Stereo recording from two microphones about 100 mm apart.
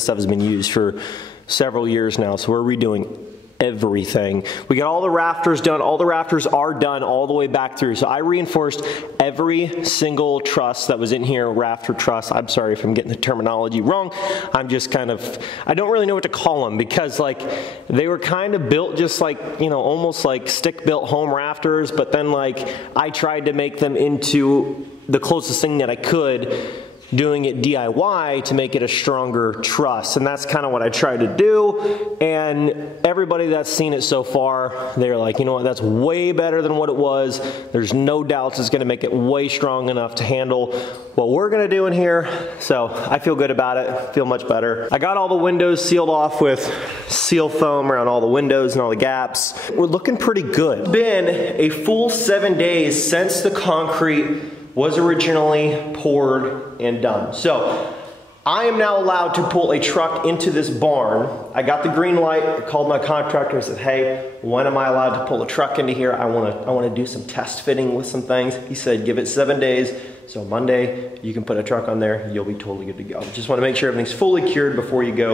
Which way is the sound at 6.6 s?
50° left (ahead or behind).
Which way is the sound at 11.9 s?
40° left (ahead or behind).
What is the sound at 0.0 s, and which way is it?
Speech, 40° left (ahead or behind).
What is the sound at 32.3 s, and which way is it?
A man's voice, 45° left (ahead or behind).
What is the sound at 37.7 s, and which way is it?
A man's voice, 45° left (ahead or behind).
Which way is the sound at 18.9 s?
60° left (ahead or behind).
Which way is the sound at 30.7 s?
5° left (ahead or behind).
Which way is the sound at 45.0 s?
20° left (ahead or behind).